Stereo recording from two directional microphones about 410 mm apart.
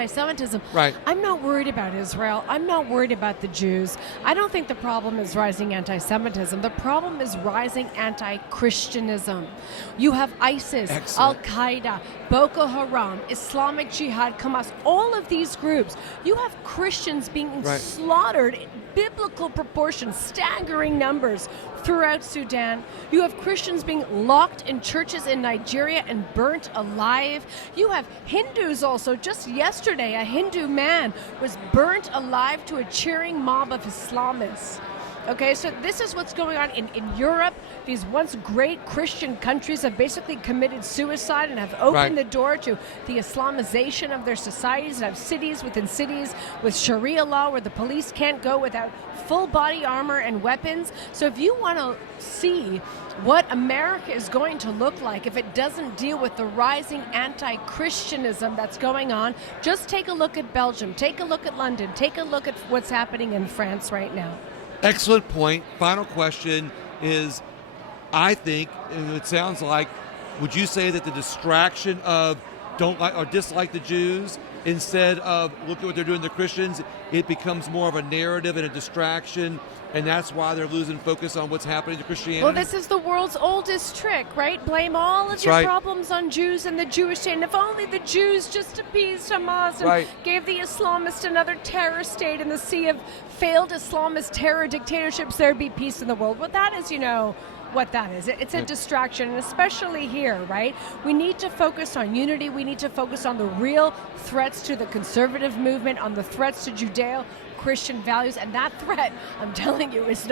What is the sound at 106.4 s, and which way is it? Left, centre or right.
A woman's voice, right.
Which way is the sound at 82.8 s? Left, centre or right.
Right.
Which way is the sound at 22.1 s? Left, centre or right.
Right.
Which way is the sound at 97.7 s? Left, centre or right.
Right.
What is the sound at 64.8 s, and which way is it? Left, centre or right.
A man's voice, left.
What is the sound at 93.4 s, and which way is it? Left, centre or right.
A woman's voice, right.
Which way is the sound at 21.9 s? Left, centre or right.
Right.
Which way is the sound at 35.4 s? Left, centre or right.
Right.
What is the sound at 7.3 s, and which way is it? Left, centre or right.
A woman's voice, right.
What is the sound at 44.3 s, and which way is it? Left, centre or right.
A woman's voice, right.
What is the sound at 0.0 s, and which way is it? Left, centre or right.
A woman's voice, right.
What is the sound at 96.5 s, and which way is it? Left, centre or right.
A woman's voice, right.